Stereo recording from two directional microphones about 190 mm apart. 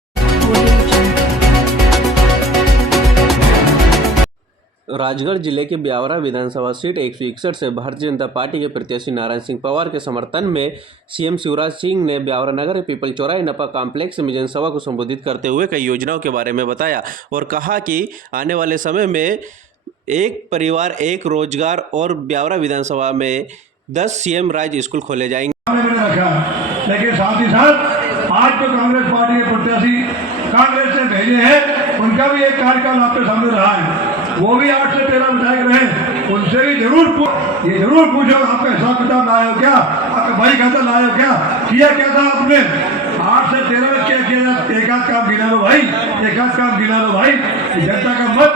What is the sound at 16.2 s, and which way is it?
Speech, 45° right (ahead or behind).